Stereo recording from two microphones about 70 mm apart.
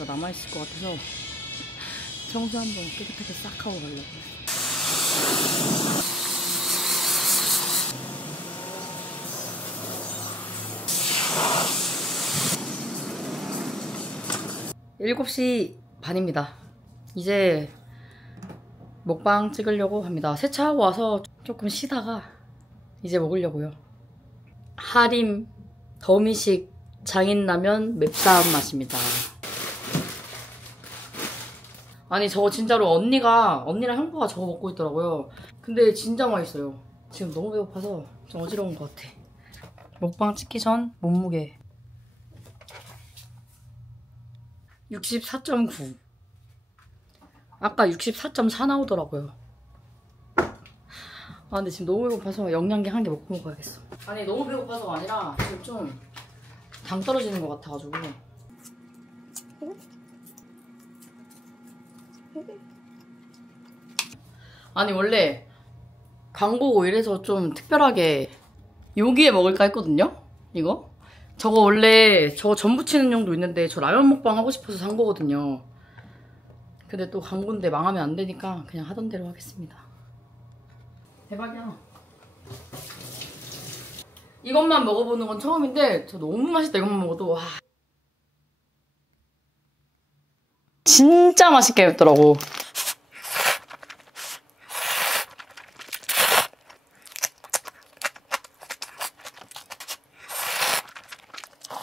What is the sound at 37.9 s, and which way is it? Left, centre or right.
Speech, centre.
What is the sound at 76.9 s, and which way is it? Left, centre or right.
Speech, centre.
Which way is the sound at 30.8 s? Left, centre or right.
Left.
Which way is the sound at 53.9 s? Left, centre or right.
Left.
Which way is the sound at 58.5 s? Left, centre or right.
Centre.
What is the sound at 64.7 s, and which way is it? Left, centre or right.
Speech, centre.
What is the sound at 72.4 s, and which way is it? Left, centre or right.
Speech, centre.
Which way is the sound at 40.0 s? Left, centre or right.
Centre.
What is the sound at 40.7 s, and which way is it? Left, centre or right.
Speech, centre.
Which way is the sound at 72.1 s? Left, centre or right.
Left.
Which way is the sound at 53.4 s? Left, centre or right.
Right.